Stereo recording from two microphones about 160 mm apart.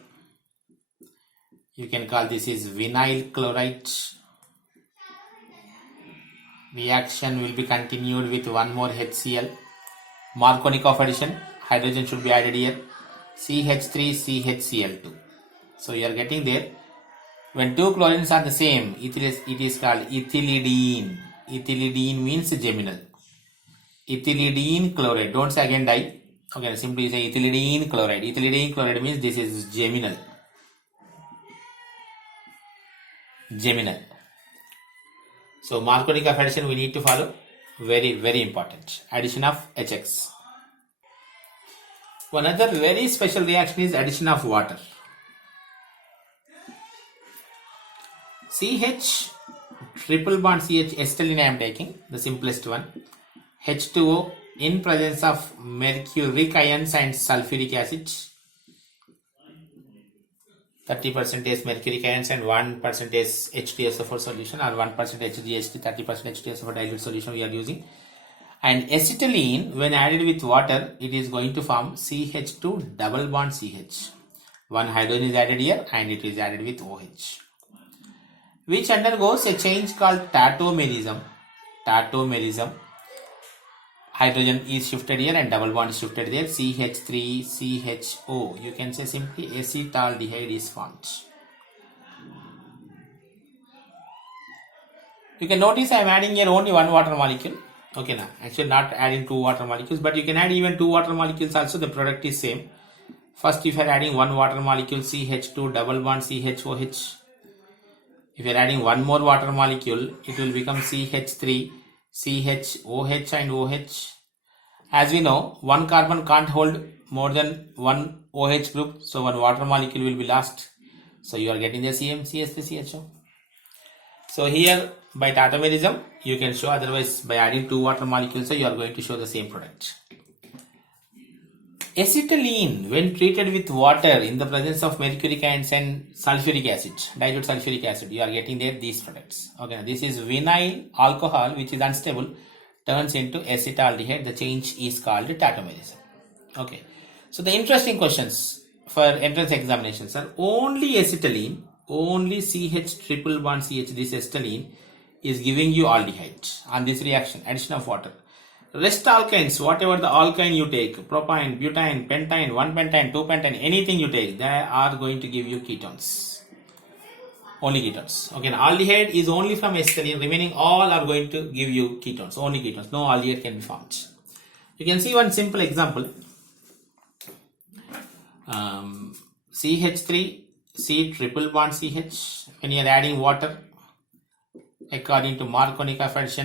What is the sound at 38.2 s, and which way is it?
Speech, 35° right (ahead or behind).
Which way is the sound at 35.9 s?
45° right (ahead or behind).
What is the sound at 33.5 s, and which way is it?
Speech, 35° right (ahead or behind).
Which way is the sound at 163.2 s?
40° right (ahead or behind).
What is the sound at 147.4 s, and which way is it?
Speech, 40° right (ahead or behind).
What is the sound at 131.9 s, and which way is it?
Speech, 35° right (ahead or behind).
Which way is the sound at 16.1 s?
30° right (ahead or behind).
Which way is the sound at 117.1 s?
35° right (ahead or behind).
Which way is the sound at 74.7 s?
30° right (ahead or behind).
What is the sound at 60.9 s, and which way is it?
Speech, 40° right (ahead or behind).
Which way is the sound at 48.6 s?
30° right (ahead or behind).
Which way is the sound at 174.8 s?
30° right (ahead or behind).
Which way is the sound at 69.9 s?
30° right (ahead or behind).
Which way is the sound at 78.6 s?
30° right (ahead or behind).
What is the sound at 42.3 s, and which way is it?
Speech, 45° right (ahead or behind).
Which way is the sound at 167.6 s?
40° right (ahead or behind).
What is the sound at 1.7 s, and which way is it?
Speech, 30° right (ahead or behind).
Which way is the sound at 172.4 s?
40° right (ahead or behind).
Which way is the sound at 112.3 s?
35° right (ahead or behind).